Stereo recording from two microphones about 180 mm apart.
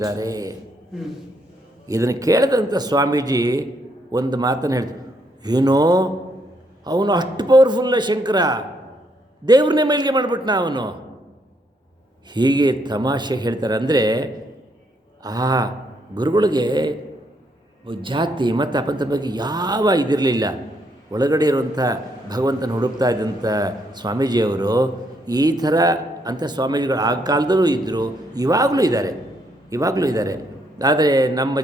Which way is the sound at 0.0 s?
20° right (ahead or behind).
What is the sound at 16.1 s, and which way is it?
A man's voice, 25° right (ahead or behind).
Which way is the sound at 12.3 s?
25° right (ahead or behind).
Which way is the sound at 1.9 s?
20° right (ahead or behind).